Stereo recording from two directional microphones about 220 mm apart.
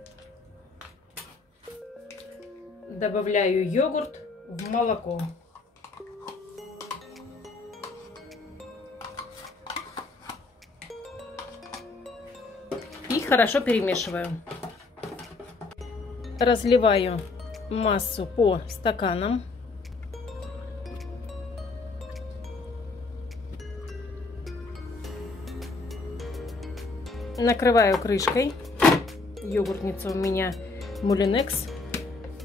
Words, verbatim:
Добавляю йогурт в молоко. И хорошо перемешиваю. Разливаю массу по стаканам. Накрываю крышкой. Йогуртница у меня Мулинекс.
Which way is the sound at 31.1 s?
20° left (ahead or behind).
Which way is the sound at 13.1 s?
10° left (ahead or behind).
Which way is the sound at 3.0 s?
35° left (ahead or behind).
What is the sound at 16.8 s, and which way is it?
A woman's voice, 25° left (ahead or behind).